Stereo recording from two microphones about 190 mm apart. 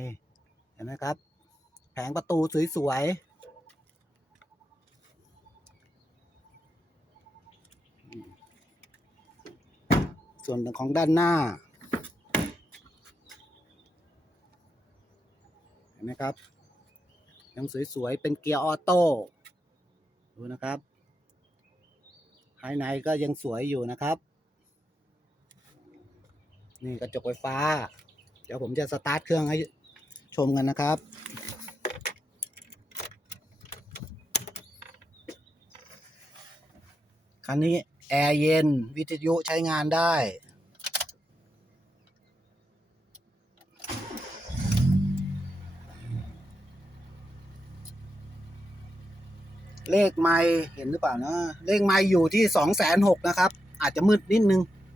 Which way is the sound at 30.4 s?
20° left (ahead or behind).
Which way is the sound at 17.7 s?
15° left (ahead or behind).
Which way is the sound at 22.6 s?
10° right (ahead or behind).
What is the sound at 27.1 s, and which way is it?
Speech, 5° left (ahead or behind).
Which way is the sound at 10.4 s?
20° left (ahead or behind).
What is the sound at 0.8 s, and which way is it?
Speech, 15° left (ahead or behind).